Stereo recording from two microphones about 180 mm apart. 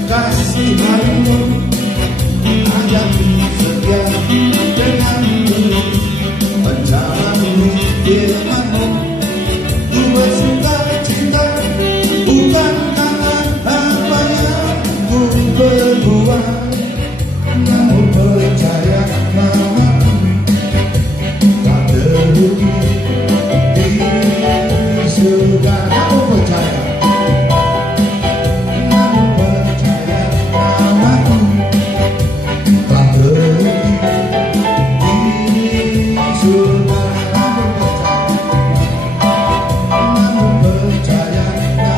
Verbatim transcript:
Kasihanmu hanya setia dengan tulus, pencaramu firmanmu. Ku bersuka cita bukan karena apa yang ku berbuat, namun percaya mama tak terugi di surga. Namun percaya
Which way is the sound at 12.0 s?
40° right (ahead or behind).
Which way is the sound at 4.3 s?
45° right (ahead or behind).